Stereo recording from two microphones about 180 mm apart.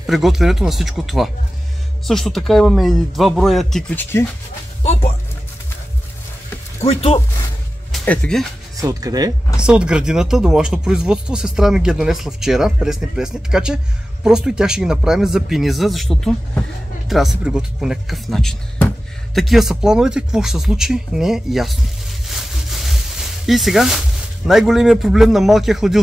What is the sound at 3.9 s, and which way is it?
Speech, 10° left (ahead or behind).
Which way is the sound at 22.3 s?
Centre (ahead or behind).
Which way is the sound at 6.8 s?
35° left (ahead or behind).